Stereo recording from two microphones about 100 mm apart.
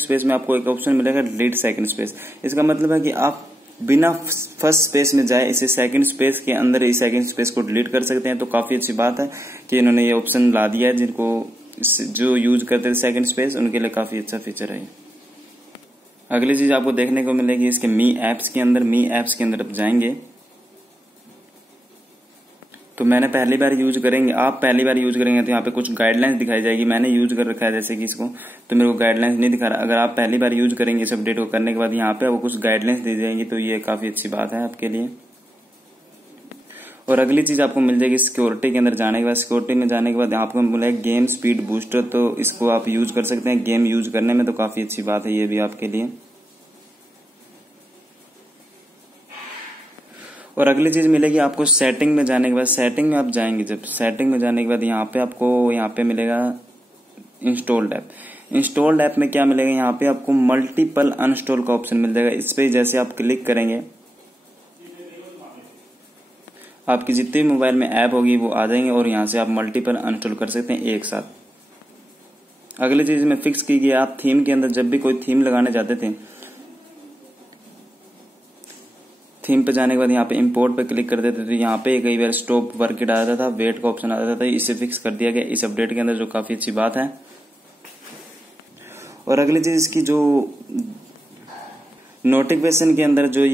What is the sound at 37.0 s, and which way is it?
A man's voice, 20° right (ahead or behind).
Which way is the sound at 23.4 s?
20° right (ahead or behind).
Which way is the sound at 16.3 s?
15° right (ahead or behind).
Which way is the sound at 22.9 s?
20° right (ahead or behind).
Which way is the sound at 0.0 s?
20° right (ahead or behind).